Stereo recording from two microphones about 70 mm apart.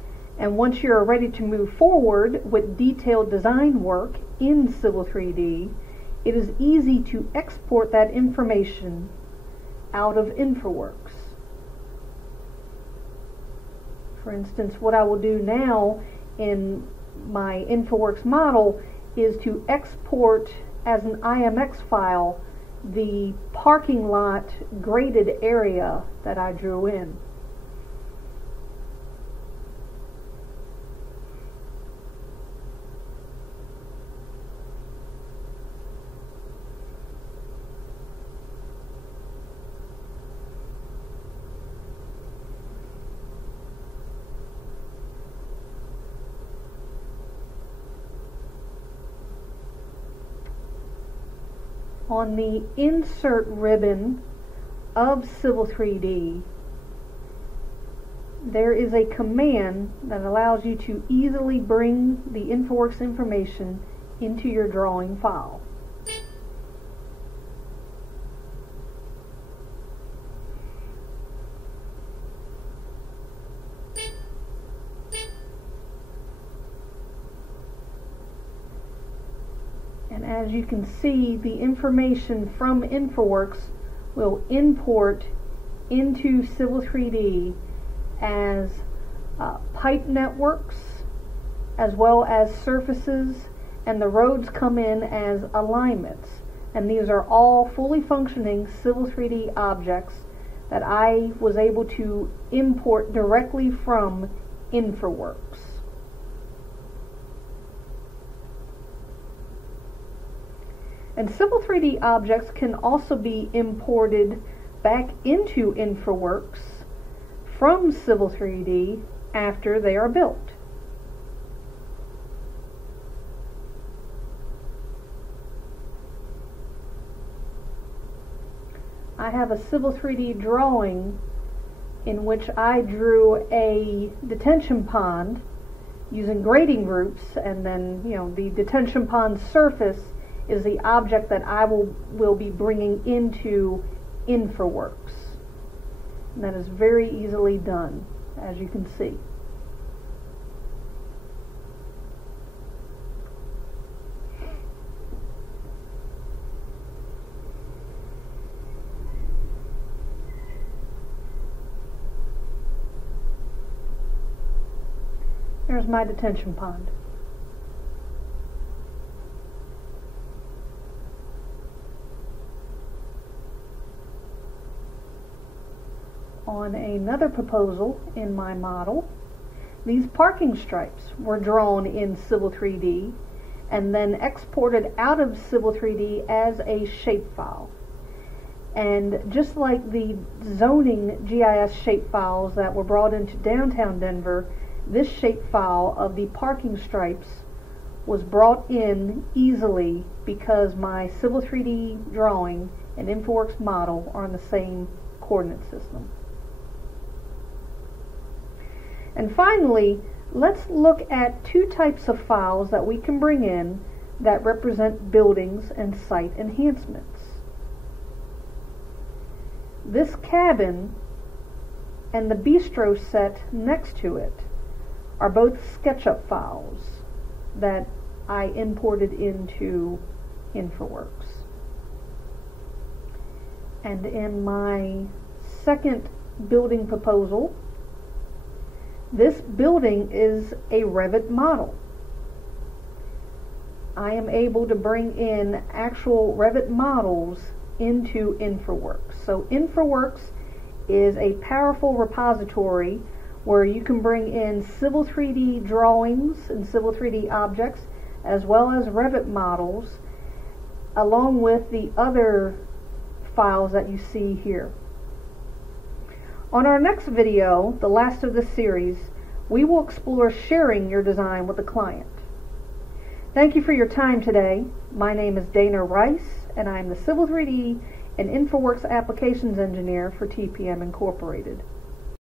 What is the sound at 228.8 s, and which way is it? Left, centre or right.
Speech, left.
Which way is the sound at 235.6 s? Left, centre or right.
Left.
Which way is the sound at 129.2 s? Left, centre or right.
Left.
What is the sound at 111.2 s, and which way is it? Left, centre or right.
Speech, left.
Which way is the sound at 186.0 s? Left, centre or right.
Left.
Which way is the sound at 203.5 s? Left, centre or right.
Left.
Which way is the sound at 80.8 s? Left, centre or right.
Left.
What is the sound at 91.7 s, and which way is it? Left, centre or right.
A woman's voice, left.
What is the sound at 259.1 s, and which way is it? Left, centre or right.
A woman's voice, left.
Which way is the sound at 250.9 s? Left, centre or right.
Left.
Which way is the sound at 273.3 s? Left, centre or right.
Left.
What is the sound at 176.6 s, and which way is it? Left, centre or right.
Speech, left.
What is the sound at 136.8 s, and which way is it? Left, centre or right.
A woman's voice, left.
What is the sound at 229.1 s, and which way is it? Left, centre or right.
A woman's voice, left.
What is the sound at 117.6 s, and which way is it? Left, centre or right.
A woman's voice, left.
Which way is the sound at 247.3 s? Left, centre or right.
Left.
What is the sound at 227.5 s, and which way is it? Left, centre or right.
A woman's voice, left.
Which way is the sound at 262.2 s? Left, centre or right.
Centre.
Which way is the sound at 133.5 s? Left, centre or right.
Left.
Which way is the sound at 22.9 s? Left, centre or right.
Left.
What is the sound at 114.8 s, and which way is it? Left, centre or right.
Speech, left.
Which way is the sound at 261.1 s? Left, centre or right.
Left.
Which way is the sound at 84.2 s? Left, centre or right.
Left.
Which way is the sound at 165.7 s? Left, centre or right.
Left.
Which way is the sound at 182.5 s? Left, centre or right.
Left.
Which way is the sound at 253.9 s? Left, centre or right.
Left.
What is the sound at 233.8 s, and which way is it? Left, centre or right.
A woman's voice, left.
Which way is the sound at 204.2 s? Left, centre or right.
Left.